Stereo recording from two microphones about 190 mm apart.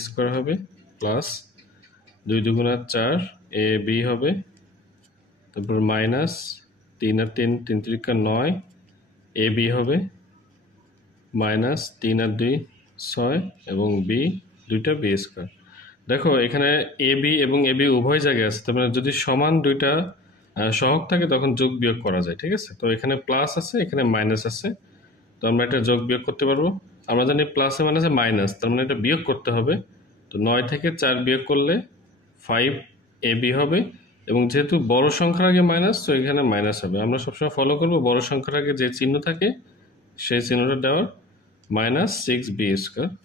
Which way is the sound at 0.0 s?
55° left (ahead or behind).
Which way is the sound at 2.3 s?
55° left (ahead or behind).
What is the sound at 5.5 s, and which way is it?
Speech, 55° left (ahead or behind).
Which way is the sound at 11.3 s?
50° left (ahead or behind).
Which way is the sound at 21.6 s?
55° left (ahead or behind).